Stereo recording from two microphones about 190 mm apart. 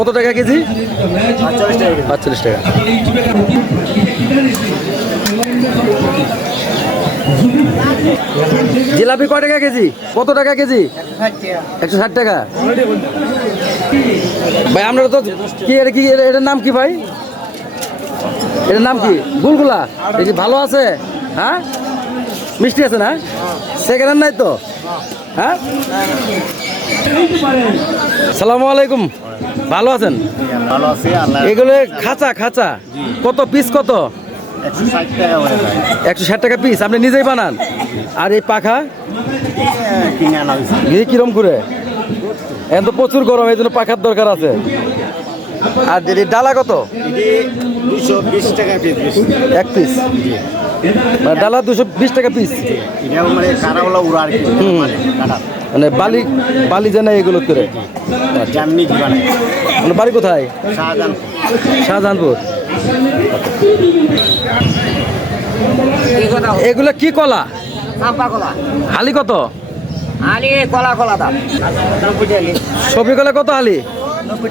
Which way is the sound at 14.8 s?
Centre (ahead or behind).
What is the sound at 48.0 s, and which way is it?
Speech, 40° right (ahead or behind).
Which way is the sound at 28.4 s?
Centre (ahead or behind).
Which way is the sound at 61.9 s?
Centre (ahead or behind).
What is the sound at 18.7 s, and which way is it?
Speech, 10° left (ahead or behind).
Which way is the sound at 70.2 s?
5° right (ahead or behind).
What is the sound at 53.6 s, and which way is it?
Speech, 5° right (ahead or behind).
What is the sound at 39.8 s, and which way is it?
Speech, 15° right (ahead or behind).